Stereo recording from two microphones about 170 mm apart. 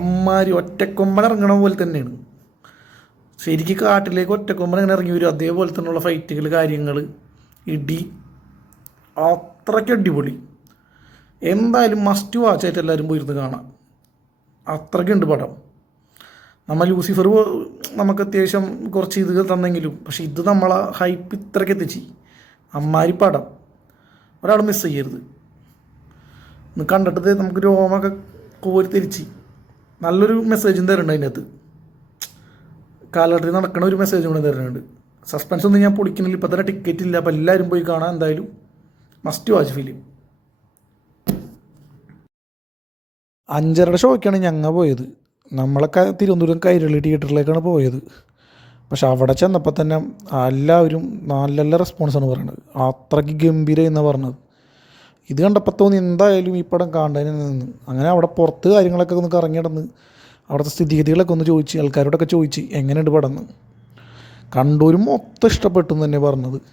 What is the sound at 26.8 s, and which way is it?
Speech, 15° left (ahead or behind).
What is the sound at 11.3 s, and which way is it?
Speech, 15° left (ahead or behind).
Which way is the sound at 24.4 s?
15° left (ahead or behind).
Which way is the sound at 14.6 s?
20° left (ahead or behind).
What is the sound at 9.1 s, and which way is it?
Speech, 10° left (ahead or behind).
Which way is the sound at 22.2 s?
20° left (ahead or behind).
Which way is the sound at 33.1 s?
15° left (ahead or behind).